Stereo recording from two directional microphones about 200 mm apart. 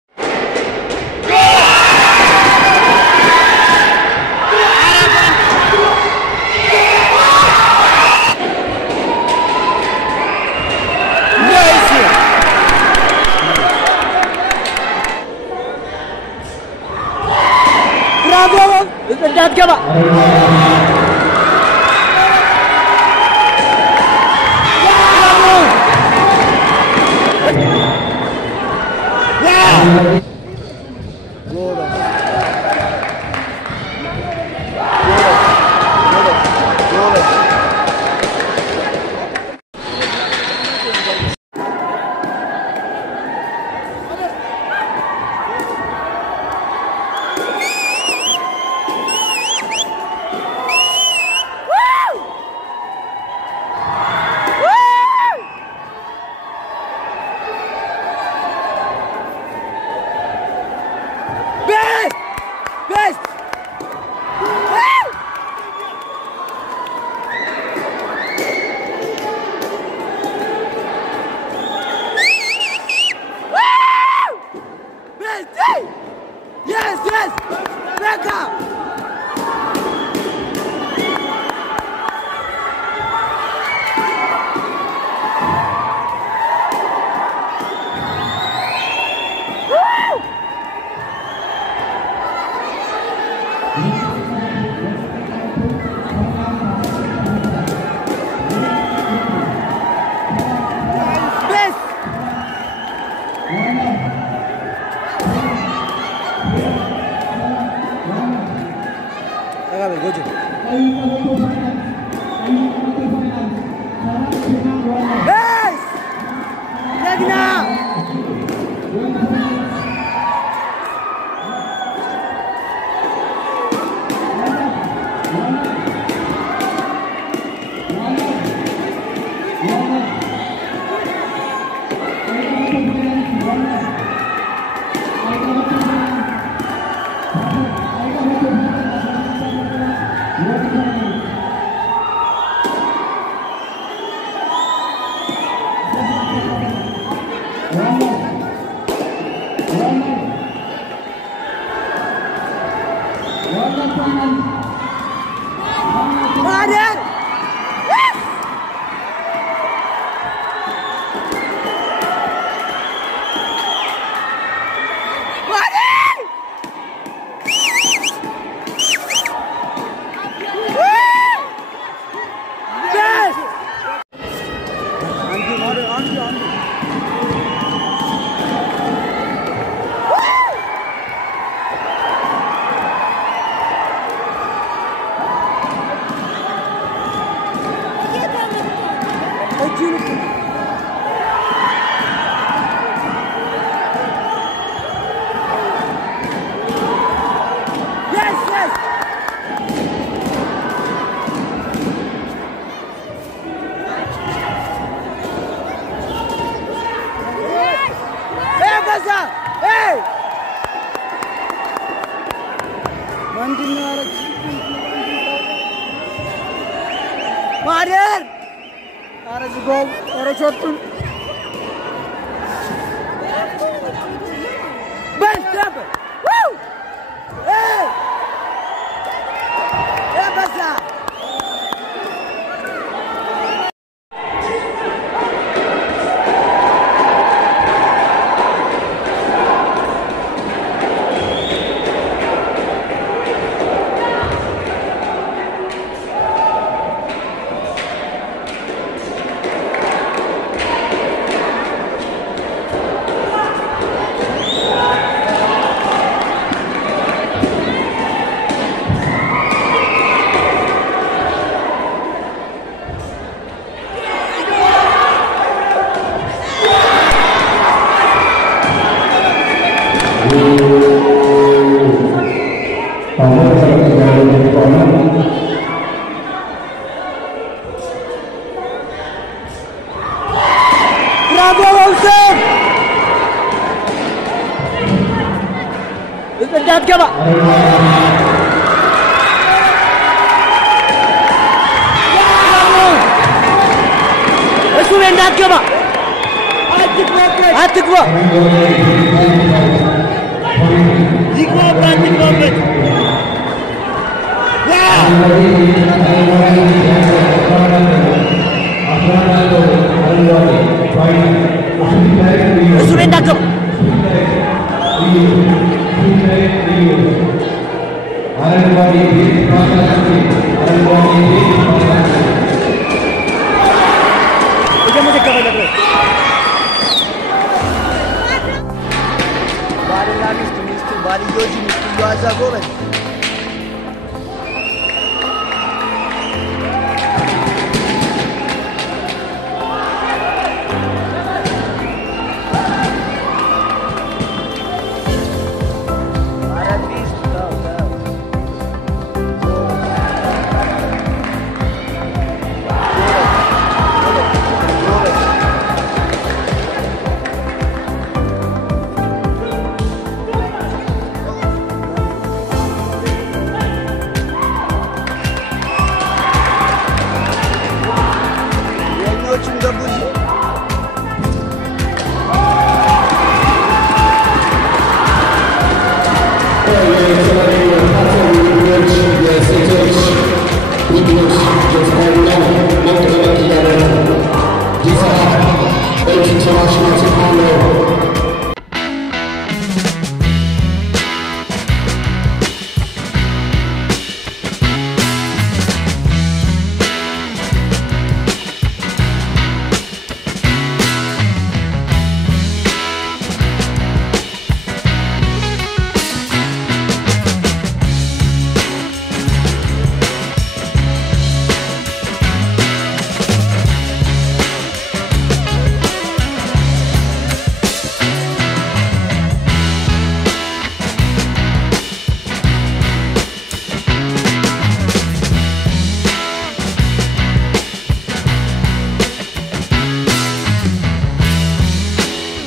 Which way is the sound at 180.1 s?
15° right (ahead or behind).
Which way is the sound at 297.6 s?
Centre (ahead or behind).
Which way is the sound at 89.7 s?
5° left (ahead or behind).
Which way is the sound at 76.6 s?
Centre (ahead or behind).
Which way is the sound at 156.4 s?
Centre (ahead or behind).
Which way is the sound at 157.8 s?
5° left (ahead or behind).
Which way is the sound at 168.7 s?
Centre (ahead or behind).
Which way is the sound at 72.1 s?
Centre (ahead or behind).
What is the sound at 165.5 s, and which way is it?
Screaming, 5° right (ahead or behind).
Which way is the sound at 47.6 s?
Centre (ahead or behind).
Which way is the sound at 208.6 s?
5° left (ahead or behind).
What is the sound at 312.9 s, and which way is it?
A man's voice, centre (ahead or behind).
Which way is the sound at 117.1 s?
5° left (ahead or behind).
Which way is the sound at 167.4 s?
Centre (ahead or behind).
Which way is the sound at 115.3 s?
15° left (ahead or behind).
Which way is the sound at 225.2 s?
5° right (ahead or behind).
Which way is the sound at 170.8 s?
Centre (ahead or behind).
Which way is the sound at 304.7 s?
45° left (ahead or behind).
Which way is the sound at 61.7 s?
Centre (ahead or behind).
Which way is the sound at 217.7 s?
Centre (ahead or behind).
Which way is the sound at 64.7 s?
Centre (ahead or behind).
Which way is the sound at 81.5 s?
Centre (ahead or behind).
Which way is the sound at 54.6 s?
5° left (ahead or behind).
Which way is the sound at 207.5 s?
45° left (ahead or behind).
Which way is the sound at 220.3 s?
Centre (ahead or behind).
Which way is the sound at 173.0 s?
5° left (ahead or behind).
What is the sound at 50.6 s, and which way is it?
Crowd, 10° right (ahead or behind).